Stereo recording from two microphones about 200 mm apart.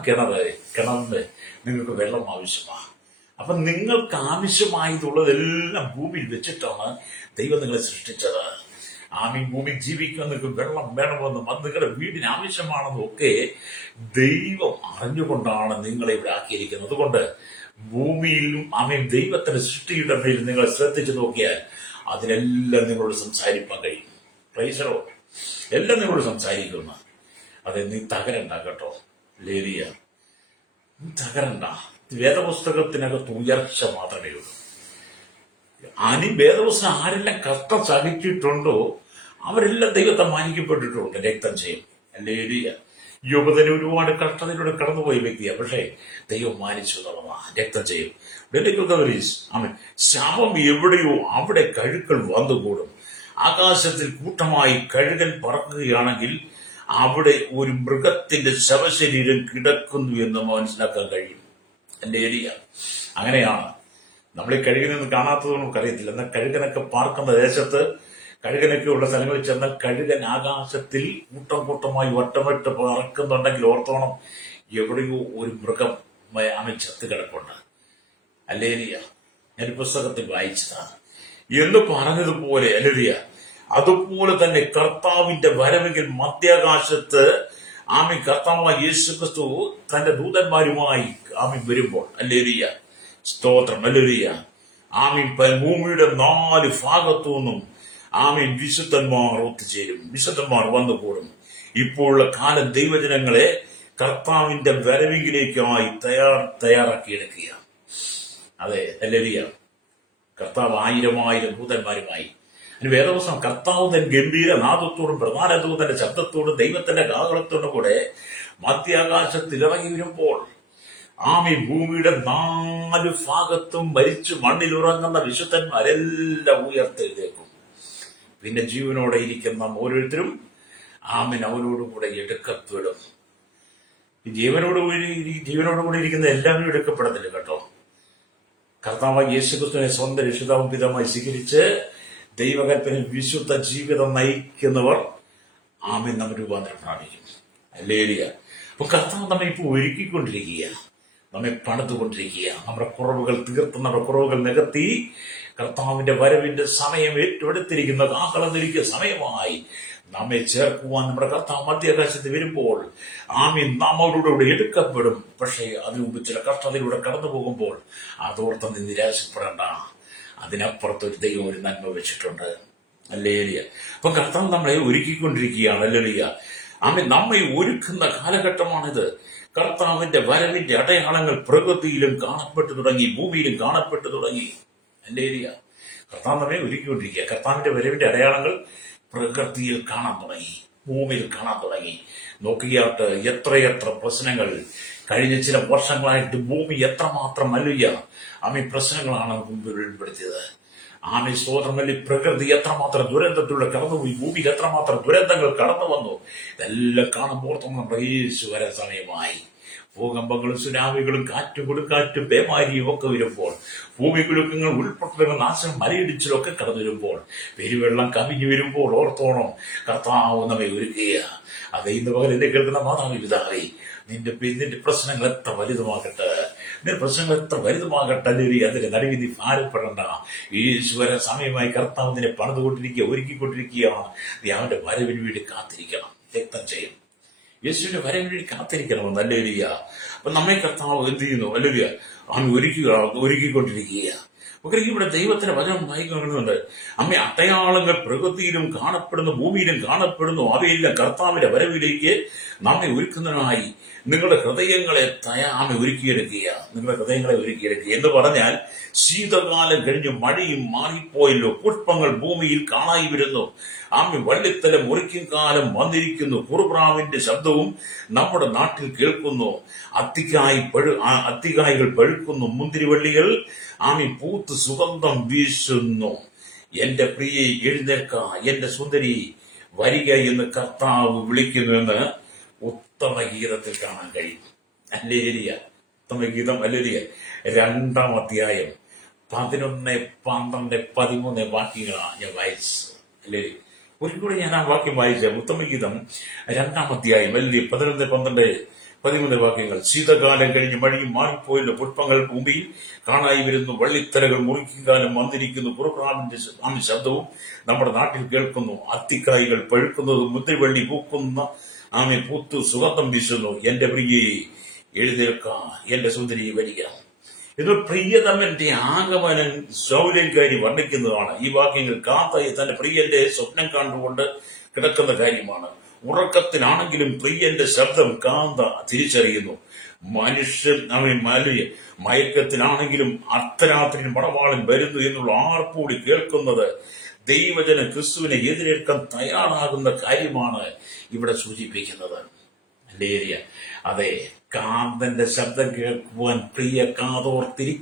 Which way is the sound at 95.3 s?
15° right (ahead or behind).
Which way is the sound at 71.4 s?
10° right (ahead or behind).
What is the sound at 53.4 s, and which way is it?
Speech, 15° right (ahead or behind).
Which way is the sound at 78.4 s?
10° right (ahead or behind).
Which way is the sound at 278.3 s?
15° right (ahead or behind).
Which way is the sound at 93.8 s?
15° right (ahead or behind).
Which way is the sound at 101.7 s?
15° right (ahead or behind).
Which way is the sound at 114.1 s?
10° right (ahead or behind).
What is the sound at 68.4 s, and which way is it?
Speech, 10° right (ahead or behind).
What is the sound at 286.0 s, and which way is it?
A man's voice, 15° right (ahead or behind).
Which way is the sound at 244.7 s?
15° right (ahead or behind).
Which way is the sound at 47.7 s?
15° right (ahead or behind).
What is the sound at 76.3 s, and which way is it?
Speech, 10° right (ahead or behind).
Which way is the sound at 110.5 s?
10° right (ahead or behind).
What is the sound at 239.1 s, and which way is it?
A man's voice, 15° right (ahead or behind).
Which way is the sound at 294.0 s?
15° right (ahead or behind).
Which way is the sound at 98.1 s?
15° right (ahead or behind).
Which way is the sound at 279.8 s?
15° right (ahead or behind).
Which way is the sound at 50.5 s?
15° right (ahead or behind).